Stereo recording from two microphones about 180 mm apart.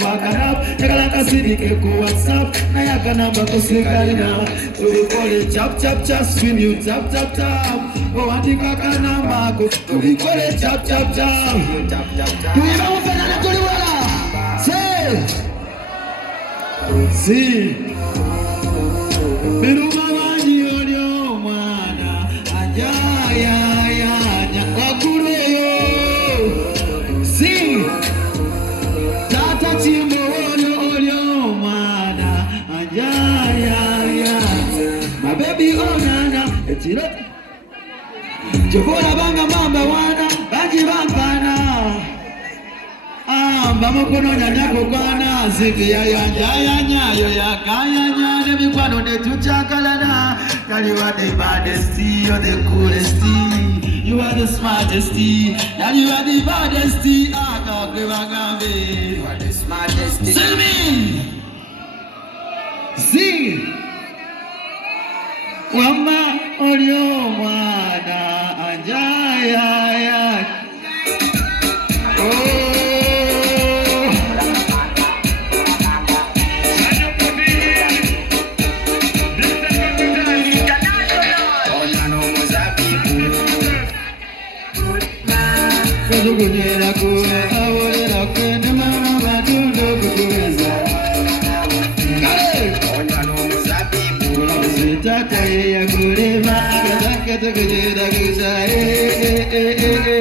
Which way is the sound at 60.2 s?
30° right (ahead or behind).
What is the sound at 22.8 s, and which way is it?
Music, 60° right (ahead or behind).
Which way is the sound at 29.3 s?
60° right (ahead or behind).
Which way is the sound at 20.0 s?
60° right (ahead or behind).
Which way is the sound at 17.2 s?
60° right (ahead or behind).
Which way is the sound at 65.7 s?
60° right (ahead or behind).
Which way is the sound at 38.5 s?
60° right (ahead or behind).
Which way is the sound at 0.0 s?
60° right (ahead or behind).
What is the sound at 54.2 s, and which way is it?
Music, 35° right (ahead or behind).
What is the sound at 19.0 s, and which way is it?
Music, 60° right (ahead or behind).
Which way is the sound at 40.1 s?
60° right (ahead or behind).